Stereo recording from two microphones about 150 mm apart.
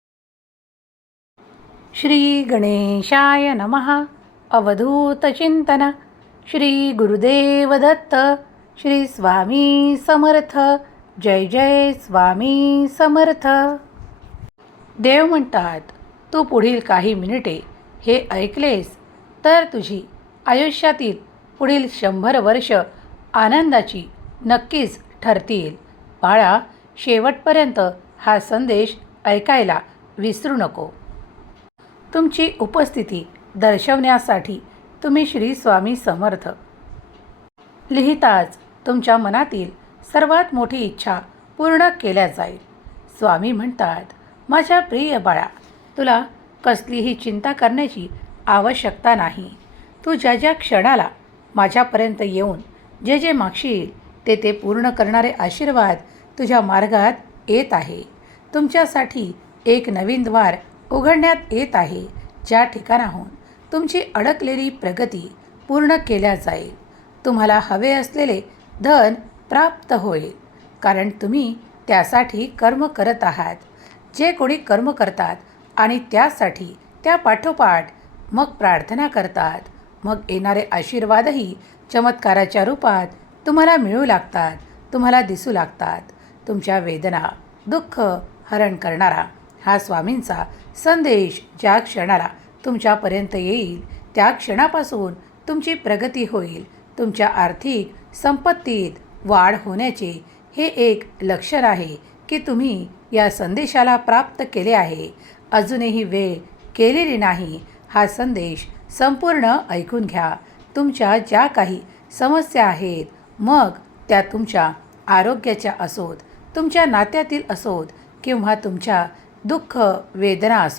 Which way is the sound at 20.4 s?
10° left (ahead or behind).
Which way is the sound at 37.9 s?
15° left (ahead or behind).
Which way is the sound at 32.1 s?
15° left (ahead or behind).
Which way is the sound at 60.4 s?
25° left (ahead or behind).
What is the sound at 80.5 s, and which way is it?
A woman's voice, 20° left (ahead or behind).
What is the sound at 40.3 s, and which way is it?
A woman's voice, 15° left (ahead or behind).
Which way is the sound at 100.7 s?
20° left (ahead or behind).